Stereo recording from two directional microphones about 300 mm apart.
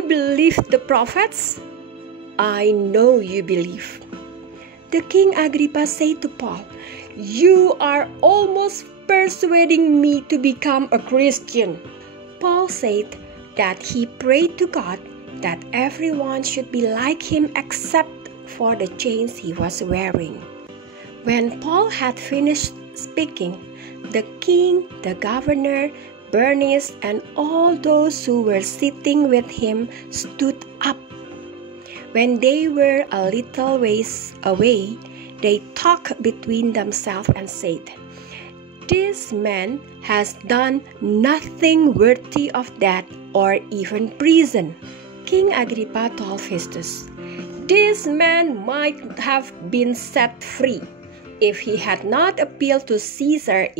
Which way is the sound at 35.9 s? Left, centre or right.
Right.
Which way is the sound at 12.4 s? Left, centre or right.
Right.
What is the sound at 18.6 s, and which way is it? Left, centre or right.
Speech, right.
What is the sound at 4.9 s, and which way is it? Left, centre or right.
A child's voice, right.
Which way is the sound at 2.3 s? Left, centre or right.
Right.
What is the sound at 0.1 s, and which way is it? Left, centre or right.
A child's voice, right.